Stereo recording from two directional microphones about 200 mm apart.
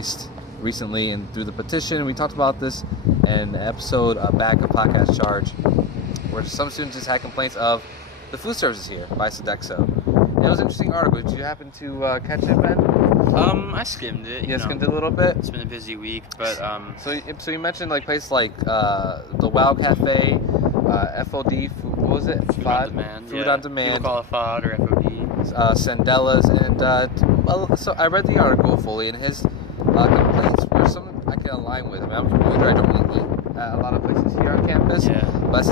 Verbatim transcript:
recently, and through the petition, we talked about this in an episode uh, back of Podcast Charge, where some students just had complaints of the food services here by Sodexo. And it was an interesting article. Did you happen to uh, catch it, Ben? Um, I skimmed it. You yeah, skimmed it a little bit. It's been a busy week, but um. So, so you mentioned like places like uh, the Wow Cafe, uh, F O D. What was it? Food F O D? On Demand. Food yeah. on Demand. People call it F O D or F O D. Uh, Sandella's, and uh, well, so I read the article fully, and his uh, complaints were some I can align with. I mean, I'm from Boulder. I don't really eat at a lot of places here on campus, yeah. but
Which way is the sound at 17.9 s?
15° left (ahead or behind).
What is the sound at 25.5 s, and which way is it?
Speech, 20° left (ahead or behind).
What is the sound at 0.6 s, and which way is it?
Speech, 20° left (ahead or behind).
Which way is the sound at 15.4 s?
15° right (ahead or behind).